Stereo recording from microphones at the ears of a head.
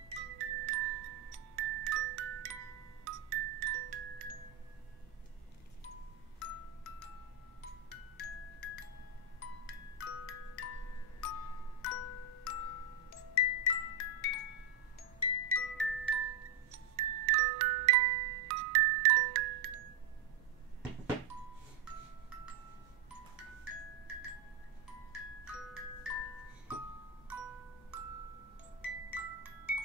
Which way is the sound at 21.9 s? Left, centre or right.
Right.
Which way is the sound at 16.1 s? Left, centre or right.
Right.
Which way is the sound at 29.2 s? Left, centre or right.
Right.